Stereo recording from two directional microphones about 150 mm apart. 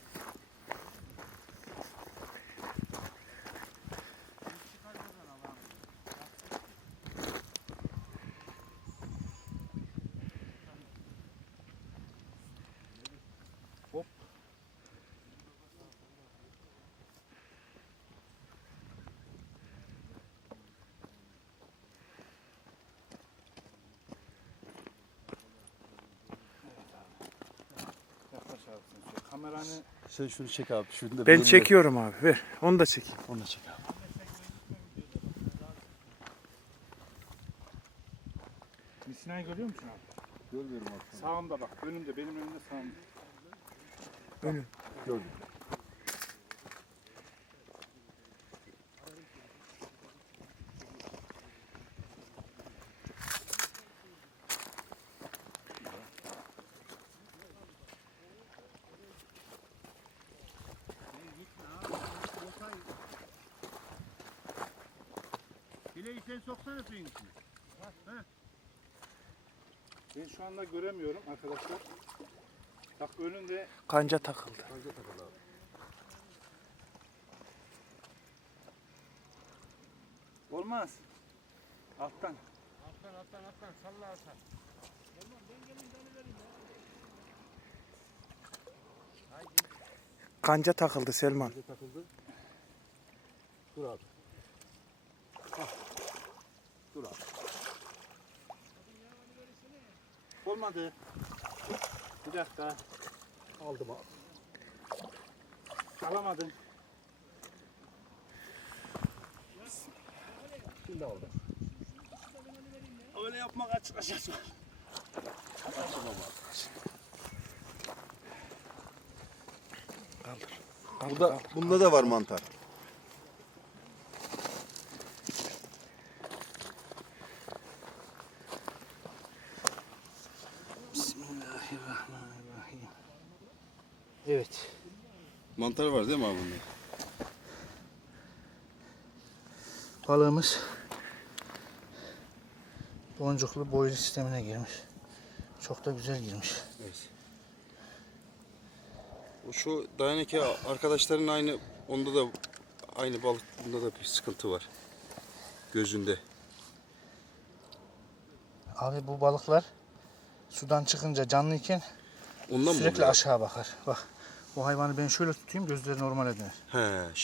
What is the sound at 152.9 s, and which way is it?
A man's voice, 40° left (ahead or behind).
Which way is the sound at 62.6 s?
20° left (ahead or behind).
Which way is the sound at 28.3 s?
20° right (ahead or behind).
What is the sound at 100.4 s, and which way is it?
Speech, 60° right (ahead or behind).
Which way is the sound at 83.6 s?
15° right (ahead or behind).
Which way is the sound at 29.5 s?
25° right (ahead or behind).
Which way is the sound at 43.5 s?
10° left (ahead or behind).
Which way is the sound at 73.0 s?
70° right (ahead or behind).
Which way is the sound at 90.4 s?
20° left (ahead or behind).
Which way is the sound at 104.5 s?
20° left (ahead or behind).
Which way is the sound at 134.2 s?
35° left (ahead or behind).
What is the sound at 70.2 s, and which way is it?
Speech, 65° right (ahead or behind).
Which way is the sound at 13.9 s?
20° right (ahead or behind).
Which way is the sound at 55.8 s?
15° left (ahead or behind).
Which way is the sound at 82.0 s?
20° right (ahead or behind).